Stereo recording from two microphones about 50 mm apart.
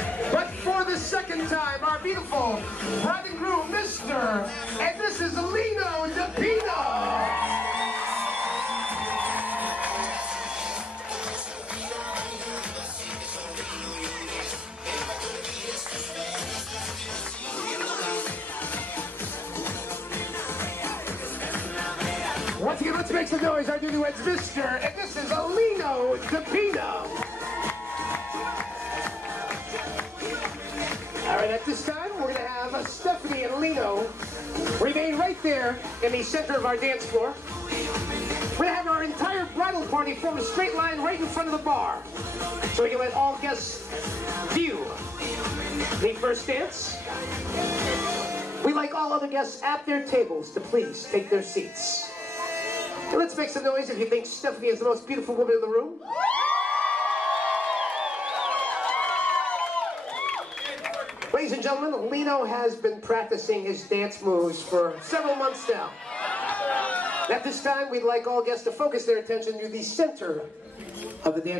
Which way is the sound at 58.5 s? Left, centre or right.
Left.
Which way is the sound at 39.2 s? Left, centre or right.
Right.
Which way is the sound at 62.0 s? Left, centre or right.
Right.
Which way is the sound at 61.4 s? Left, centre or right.
Right.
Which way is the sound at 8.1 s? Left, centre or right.
Right.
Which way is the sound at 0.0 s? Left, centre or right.
Left.